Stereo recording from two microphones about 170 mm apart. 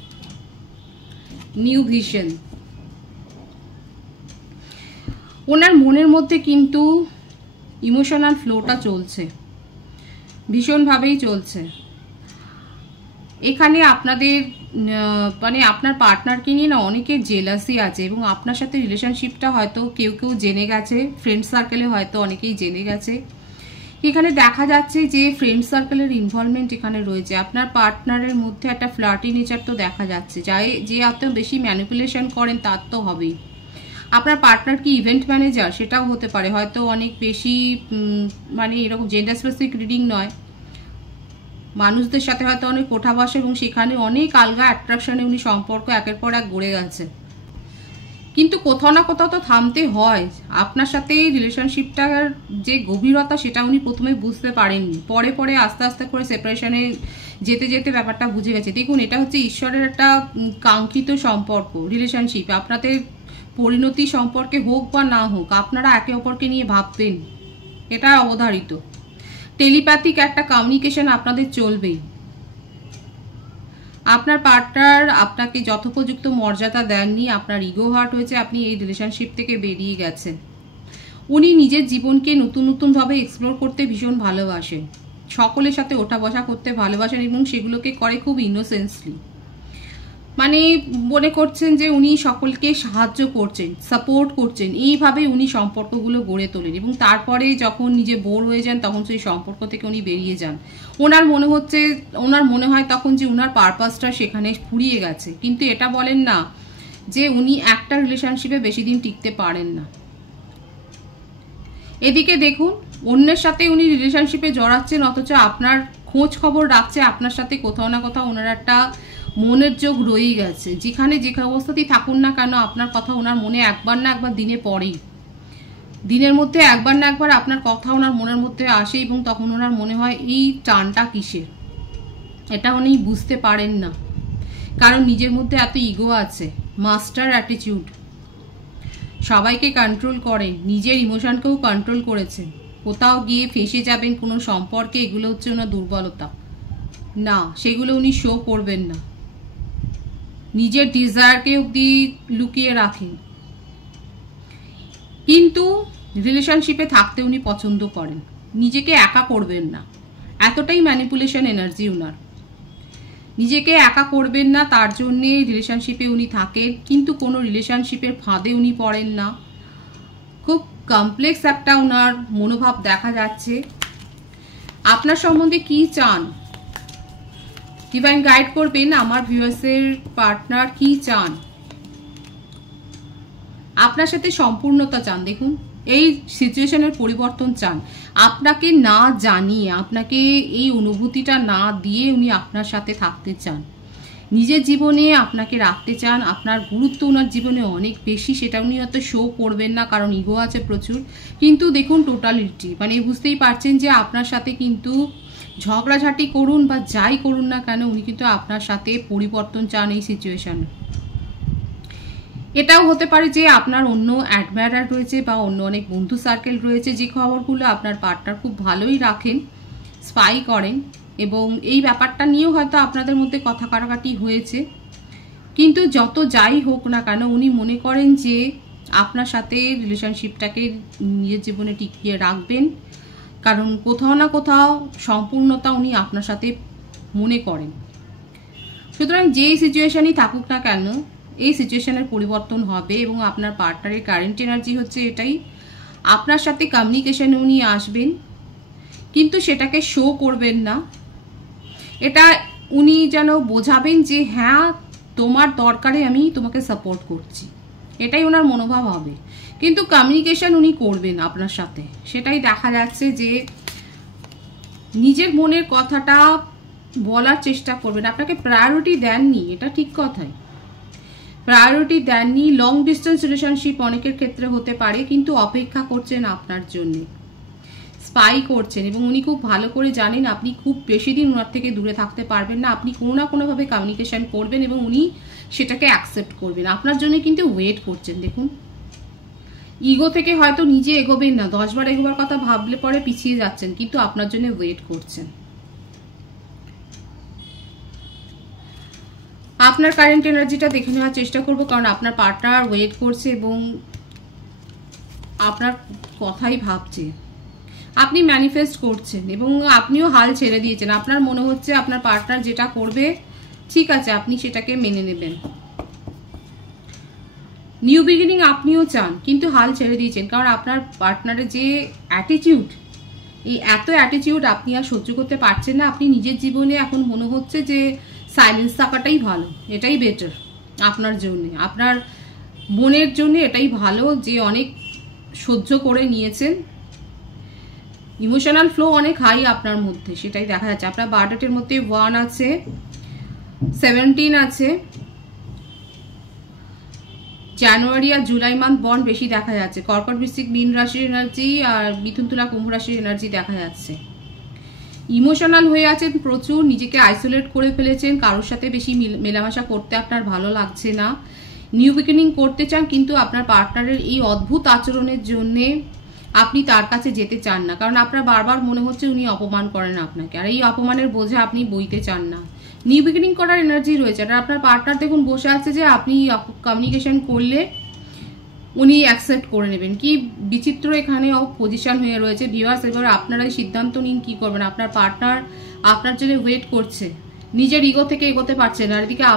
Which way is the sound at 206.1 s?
80° right.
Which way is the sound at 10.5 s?
80° right.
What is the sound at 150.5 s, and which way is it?
A woman's voice, 90° right.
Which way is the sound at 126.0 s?
85° right.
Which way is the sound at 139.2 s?
90° right.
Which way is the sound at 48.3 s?
80° right.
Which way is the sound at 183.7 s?
90° right.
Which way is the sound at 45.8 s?
85° right.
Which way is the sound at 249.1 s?
90° right.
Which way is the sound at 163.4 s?
90° right.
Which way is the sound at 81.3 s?
90° right.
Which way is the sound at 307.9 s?
90° right.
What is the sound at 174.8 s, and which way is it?
A woman's voice, 90° right.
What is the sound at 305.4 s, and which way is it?
A woman's voice, 90° right.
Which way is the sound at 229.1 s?
85° right.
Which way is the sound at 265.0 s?
90° right.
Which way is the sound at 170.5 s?
90° right.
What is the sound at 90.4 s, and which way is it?
A woman's voice, 90° right.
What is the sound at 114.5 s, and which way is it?
A woman's voice, 85° right.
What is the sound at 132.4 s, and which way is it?
A woman's voice, 90° right.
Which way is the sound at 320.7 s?
90° right.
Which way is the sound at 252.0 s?
90° right.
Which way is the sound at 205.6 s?
75° right (ahead or behind).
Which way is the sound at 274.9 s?
90° right.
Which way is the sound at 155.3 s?
90° right.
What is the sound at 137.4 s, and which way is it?
Speech, 90° right.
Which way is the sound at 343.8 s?
90° right.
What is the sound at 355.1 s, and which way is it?
A woman's voice, 85° right.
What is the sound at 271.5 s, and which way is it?
A woman's voice, 90° right.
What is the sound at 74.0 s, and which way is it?
Speech, 90° right.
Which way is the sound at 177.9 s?
90° right.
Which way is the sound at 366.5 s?
90° right.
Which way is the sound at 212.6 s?
90° right.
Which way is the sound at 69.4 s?
90° right.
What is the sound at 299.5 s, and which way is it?
A woman's voice, 90° right.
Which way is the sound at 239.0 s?
85° right.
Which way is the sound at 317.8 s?
90° right.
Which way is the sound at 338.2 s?
85° right.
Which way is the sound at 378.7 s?
90° right.